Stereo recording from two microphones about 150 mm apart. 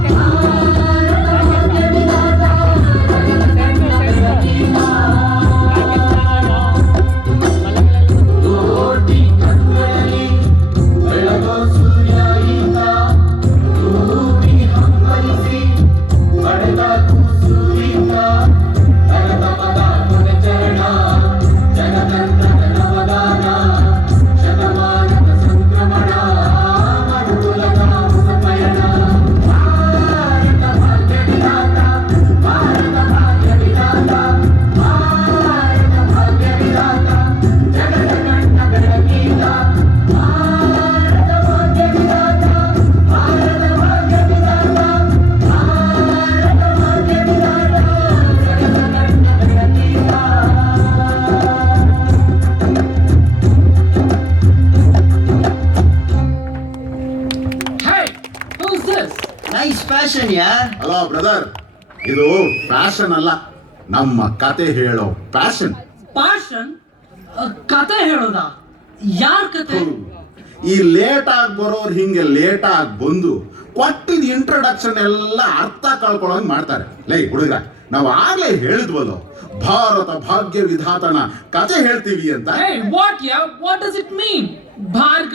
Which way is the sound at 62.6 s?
45° right (ahead or behind).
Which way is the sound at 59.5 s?
45° right (ahead or behind).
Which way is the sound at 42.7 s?
45° right (ahead or behind).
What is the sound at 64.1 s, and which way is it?
A man's voice, 45° right (ahead or behind).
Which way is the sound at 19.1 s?
40° right (ahead or behind).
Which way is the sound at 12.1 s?
40° right (ahead or behind).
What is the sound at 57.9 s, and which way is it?
Music, 50° right (ahead or behind).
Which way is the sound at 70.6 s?
45° right (ahead or behind).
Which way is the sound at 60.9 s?
45° right (ahead or behind).